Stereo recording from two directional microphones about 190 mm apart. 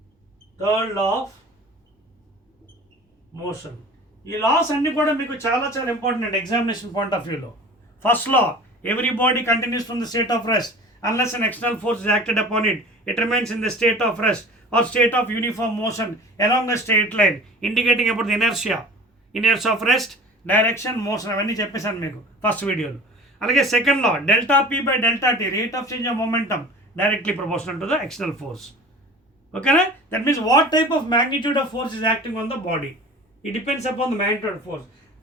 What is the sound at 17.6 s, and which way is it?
Speech, centre (ahead or behind).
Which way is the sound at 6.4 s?
20° left (ahead or behind).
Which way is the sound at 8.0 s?
10° left (ahead or behind).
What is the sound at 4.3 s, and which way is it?
A man's voice, 15° left (ahead or behind).